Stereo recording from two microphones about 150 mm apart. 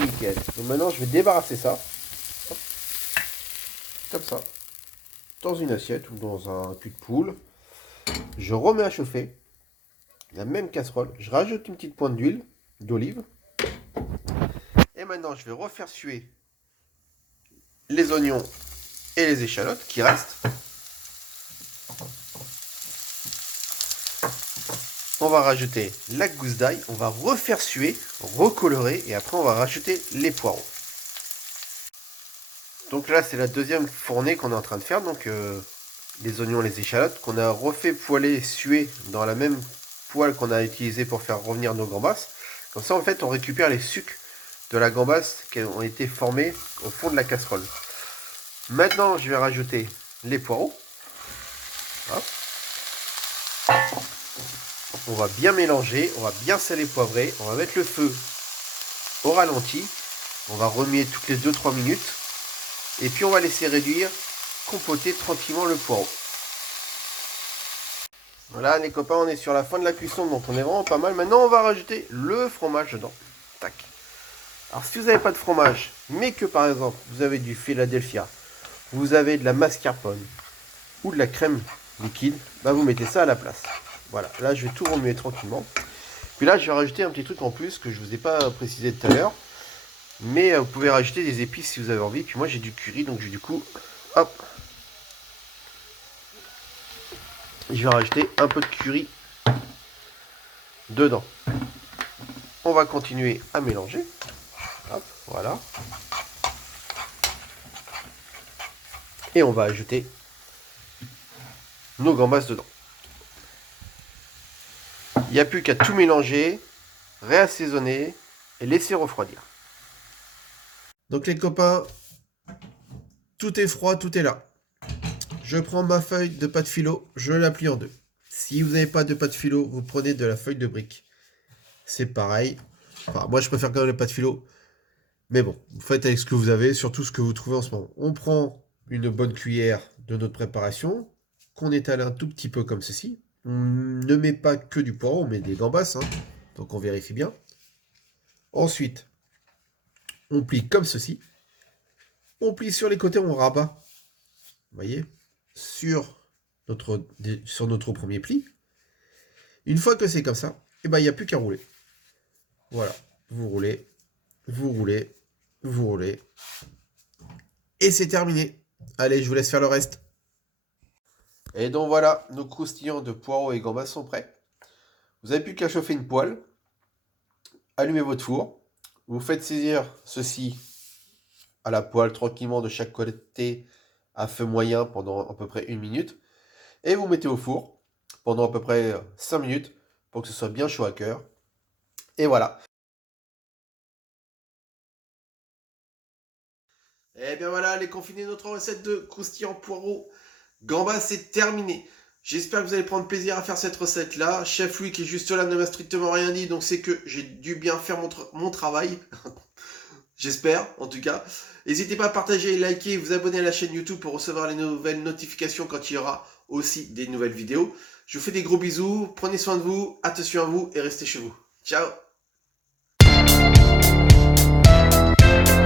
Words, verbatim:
Nickel. Donc maintenant, je vais débarrasser ça. Hop. Comme ça. Dans une assiette ou dans un cul de poule. Je remets à chauffer. La même casserole. Je rajoute une petite pointe d'huile d'olive. Et maintenant, je vais refaire suer les oignons et les échalotes qui restent. On va rajouter la gousse d'ail, on va refaire suer, recolorer et après on va rajouter les poireaux. Donc là c'est la deuxième fournée qu'on est en train de faire, donc euh, les oignons, les échalotes qu'on a refait poêler, suer dans la même poêle qu'on a utilisé pour faire revenir nos gambas. Comme ça en fait on récupère les sucs de la gambasse qui ont été formés au fond de la casserole. Maintenant je vais rajouter les poireaux. Hop. On va bien mélanger, on va bien saler, poivrer, on va mettre le feu au ralenti, on va remuer toutes les deux trois minutes et puis on va laisser réduire, compoter tranquillement le poireau. Voilà les copains, on est sur la fin de la cuisson, donc on est vraiment pas mal. Maintenant on va rajouter le fromage dedans. Tac. Alors si vous n'avez pas de fromage, mais que par exemple vous avez du Philadelphia, vous avez de la mascarpone ou de la crème liquide, bah vous mettez ça à la place. Voilà, là je vais tout remuer tranquillement. Puis là je vais rajouter un petit truc en plus que je ne vous ai pas précisé tout à l'heure. Mais vous pouvez rajouter des épices si vous avez envie. Puis moi j'ai du curry, donc je, du coup, hop. Je vais rajouter un peu de curry dedans. On va continuer à mélanger. Hop, voilà. Et on va ajouter nos gambas dedans. Il n'y a plus qu'à tout mélanger, réassaisonner et laisser refroidir. Donc les copains, tout est froid, tout est là. Je prends ma feuille de pâte philo, je la plie en deux. Si vous n'avez pas de pâte philo, vous prenez de la feuille de brique. C'est pareil. Enfin, moi je préfère quand même la pâte philo. Mais bon, vous faites avec ce que vous avez, surtout ce que vous trouvez en ce moment. On prend une bonne cuillère de notre préparation, qu'on étale un tout petit peu comme ceci. On ne met pas que du poireau, on met des gambas, hein, donc on vérifie bien. Ensuite, on plie comme ceci. On plie sur les côtés, on rabat. Vous voyez, sur notre, sur notre premier pli. Une fois que c'est comme ça, eh ben, il n'y a plus qu'à rouler. Voilà, vous roulez, vous roulez, vous roulez. Et c'est terminé. Allez, je vous laisse faire le reste. Et donc voilà, nos croustillants de poireaux et gambas sont prêts. Vous n'avez plus qu'à chauffer une poêle. Allumez votre four. Vous faites saisir ceci à la poêle tranquillement de chaque côté à feu moyen pendant à peu près une minute. Et vous mettez au four pendant à peu près cinq minutes pour que ce soit bien chaud à cœur. Et voilà. Et bien voilà, les confinés, notre recette de croustillants poireaux gambas, c'est terminé. J'espère que vous allez prendre plaisir à faire cette recette-là. Chef Louis qui est juste là ne m'a strictement rien dit, donc c'est que j'ai dû bien faire mon, tra mon travail. J'espère, en tout cas. N'hésitez pas à partager, liker, vous abonner à la chaîne YouTube pour recevoir les nouvelles notifications quand il y aura aussi des nouvelles vidéos. Je vous fais des gros bisous, prenez soin de vous, attention à vous et restez chez vous. Ciao!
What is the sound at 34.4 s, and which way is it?
Speech, 15° right (ahead or behind).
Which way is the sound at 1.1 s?
15° left (ahead or behind).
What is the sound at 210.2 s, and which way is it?
Speech, 5° right (ahead or behind).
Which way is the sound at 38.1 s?
10° left (ahead or behind).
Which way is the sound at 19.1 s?
Centre (ahead or behind).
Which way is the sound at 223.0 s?
Centre (ahead or behind).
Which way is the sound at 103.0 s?
10° left (ahead or behind).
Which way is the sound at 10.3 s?
20° left (ahead or behind).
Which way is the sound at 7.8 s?
25° left (ahead or behind).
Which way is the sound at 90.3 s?
15° left (ahead or behind).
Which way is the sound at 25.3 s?
Centre (ahead or behind).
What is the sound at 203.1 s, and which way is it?
Speech, 5° right (ahead or behind).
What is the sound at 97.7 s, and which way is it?
Speech, 30° left (ahead or behind).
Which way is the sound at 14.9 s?
10° right (ahead or behind).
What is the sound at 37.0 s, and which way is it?
Speech, 25° right (ahead or behind).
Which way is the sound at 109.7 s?
Centre (ahead or behind).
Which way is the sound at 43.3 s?
10° left (ahead or behind).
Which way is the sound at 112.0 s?
5° left (ahead or behind).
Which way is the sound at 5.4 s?
25° left (ahead or behind).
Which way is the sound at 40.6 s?
10° left (ahead or behind).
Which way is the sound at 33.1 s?
Centre (ahead or behind).